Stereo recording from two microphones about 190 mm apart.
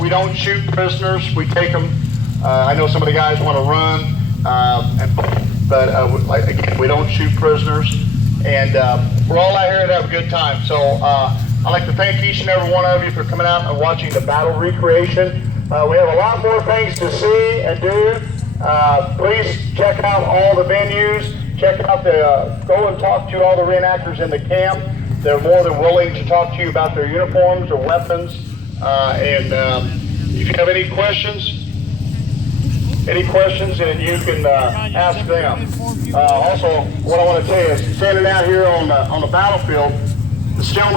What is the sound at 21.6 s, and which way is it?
Speech, 40° right (ahead or behind).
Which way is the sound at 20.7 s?
40° right (ahead or behind).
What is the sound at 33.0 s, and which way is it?
Speech, 35° right (ahead or behind).